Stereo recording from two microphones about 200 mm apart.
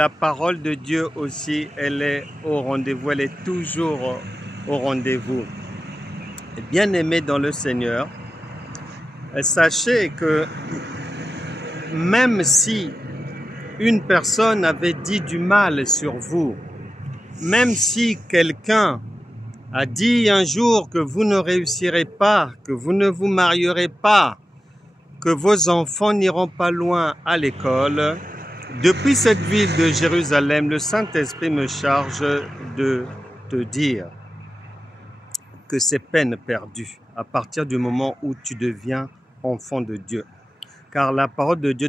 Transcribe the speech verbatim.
La parole de Dieu aussi, elle est au rendez-vous, elle est toujours au rendez-vous. Bien-aimés dans le Seigneur, sachez que même si une personne avait dit du mal sur vous, même si quelqu'un a dit un jour que vous ne réussirez pas, que vous ne vous marierez pas, que vos enfants n'iront pas loin à l'école, depuis cette ville de Jérusalem, le Saint-Esprit me charge de te dire que c'est peine perdue à partir du moment où tu deviens enfant de Dieu. Car la parole de Dieu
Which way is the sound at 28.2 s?
45° right (ahead or behind).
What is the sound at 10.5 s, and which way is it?
Vehicle, 60° right (ahead or behind).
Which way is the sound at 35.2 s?
Centre (ahead or behind).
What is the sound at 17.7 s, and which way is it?
Speech, centre (ahead or behind).